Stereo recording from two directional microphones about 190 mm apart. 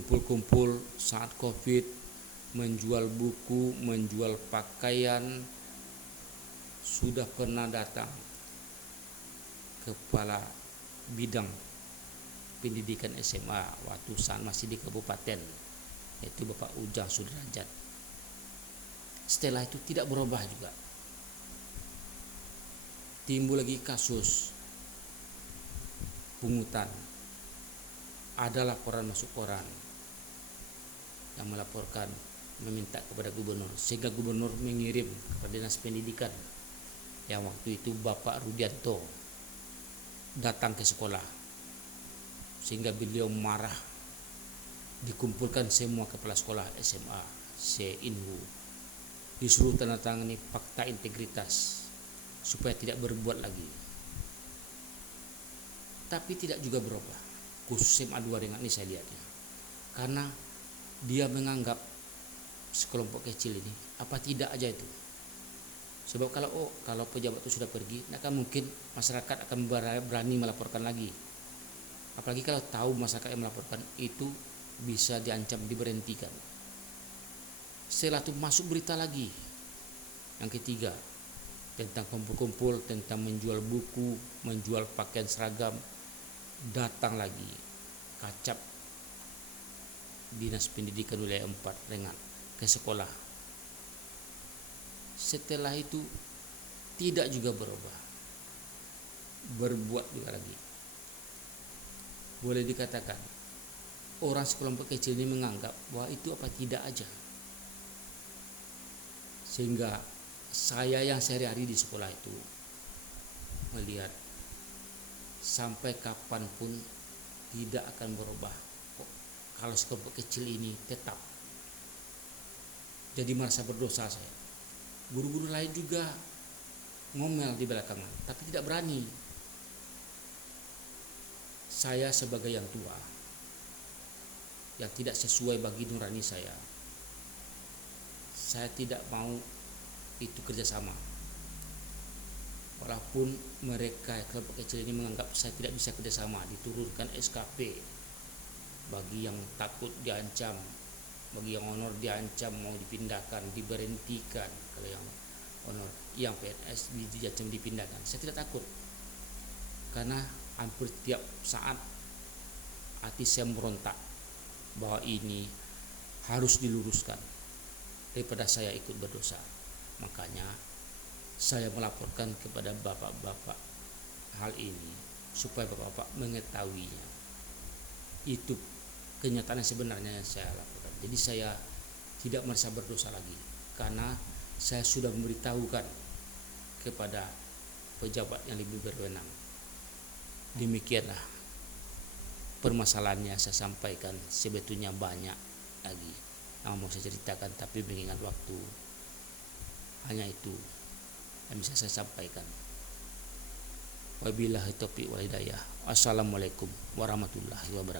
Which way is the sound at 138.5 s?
50° right (ahead or behind).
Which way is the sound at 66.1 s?
50° right (ahead or behind).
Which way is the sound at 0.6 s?
50° right (ahead or behind).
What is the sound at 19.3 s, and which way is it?
A man's voice, 50° right (ahead or behind).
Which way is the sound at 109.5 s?
55° right (ahead or behind).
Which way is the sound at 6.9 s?
45° right (ahead or behind).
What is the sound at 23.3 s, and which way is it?
Speech, 50° right (ahead or behind).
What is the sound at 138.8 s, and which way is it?
Speech, 55° right (ahead or behind).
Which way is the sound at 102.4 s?
55° right (ahead or behind).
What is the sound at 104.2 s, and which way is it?
Speech, 50° right (ahead or behind).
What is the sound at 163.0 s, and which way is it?
Speech, 50° right (ahead or behind).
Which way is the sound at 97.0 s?
50° right (ahead or behind).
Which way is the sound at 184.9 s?
55° right (ahead or behind).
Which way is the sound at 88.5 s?
55° right (ahead or behind).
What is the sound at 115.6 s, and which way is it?
Speech, 50° right (ahead or behind).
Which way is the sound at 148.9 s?
50° right (ahead or behind).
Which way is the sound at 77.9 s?
50° right (ahead or behind).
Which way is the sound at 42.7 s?
50° right (ahead or behind).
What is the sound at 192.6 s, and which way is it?
Speech, 50° right (ahead or behind).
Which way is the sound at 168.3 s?
50° right (ahead or behind).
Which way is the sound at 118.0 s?
55° right (ahead or behind).